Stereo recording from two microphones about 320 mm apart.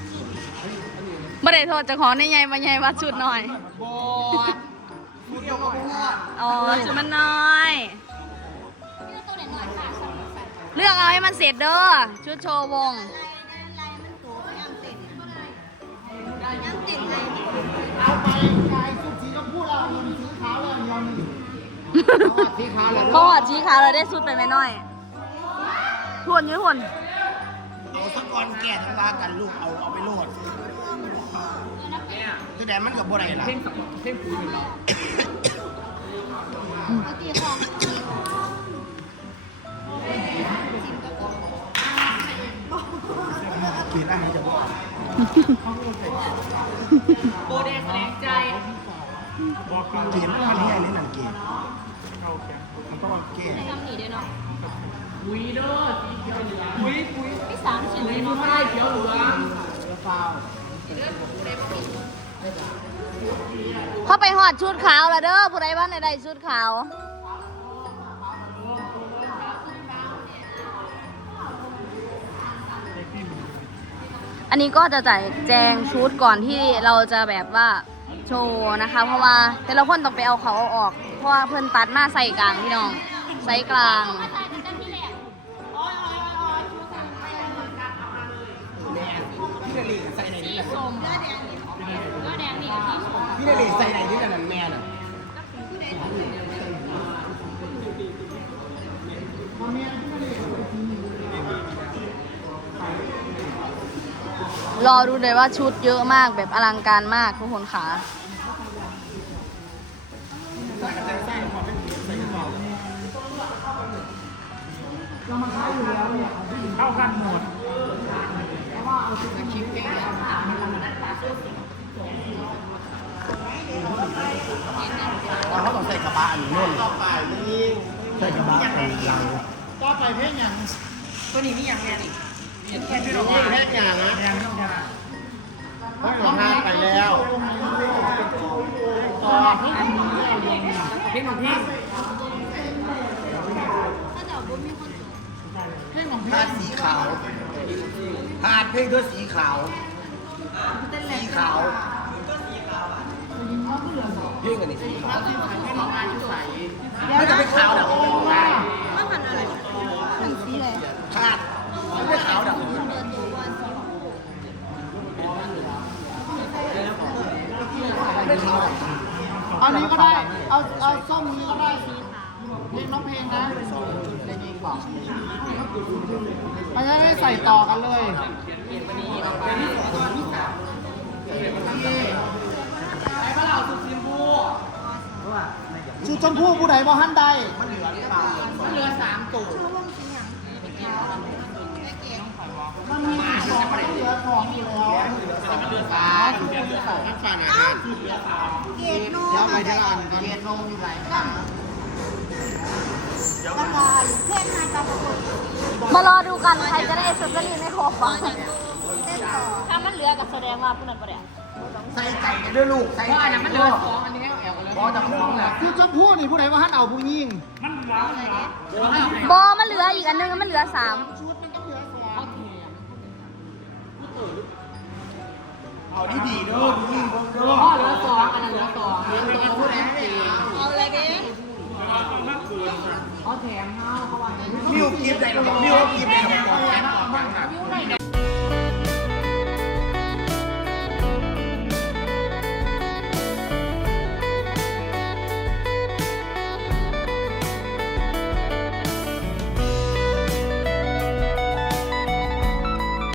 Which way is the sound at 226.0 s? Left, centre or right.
Left.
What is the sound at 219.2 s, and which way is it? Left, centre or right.
Speech, centre.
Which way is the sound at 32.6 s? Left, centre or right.
Right.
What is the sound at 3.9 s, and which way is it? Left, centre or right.
Speech, right.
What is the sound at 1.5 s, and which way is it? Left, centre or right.
Speech, centre.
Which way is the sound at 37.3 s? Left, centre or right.
Right.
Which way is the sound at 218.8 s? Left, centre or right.
Left.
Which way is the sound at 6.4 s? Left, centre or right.
Centre.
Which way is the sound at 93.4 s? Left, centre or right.
Right.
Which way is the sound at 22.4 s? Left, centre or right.
Left.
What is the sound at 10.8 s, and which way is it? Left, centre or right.
Speech, centre.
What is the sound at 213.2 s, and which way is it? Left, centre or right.
A woman's voice, left.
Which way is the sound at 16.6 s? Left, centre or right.
Centre.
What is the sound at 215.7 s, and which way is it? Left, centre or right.
A woman's voice, left.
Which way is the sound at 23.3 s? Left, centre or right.
Centre.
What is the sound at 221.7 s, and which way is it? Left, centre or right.
Music, left.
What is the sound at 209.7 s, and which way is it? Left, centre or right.
Speech, left.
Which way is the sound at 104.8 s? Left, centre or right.
Centre.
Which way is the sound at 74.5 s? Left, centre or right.
Centre.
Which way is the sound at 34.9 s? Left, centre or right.
Right.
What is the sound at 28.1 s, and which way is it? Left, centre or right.
A man's voice, right.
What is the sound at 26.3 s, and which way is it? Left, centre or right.
Speech, centre.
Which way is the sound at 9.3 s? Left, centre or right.
Right.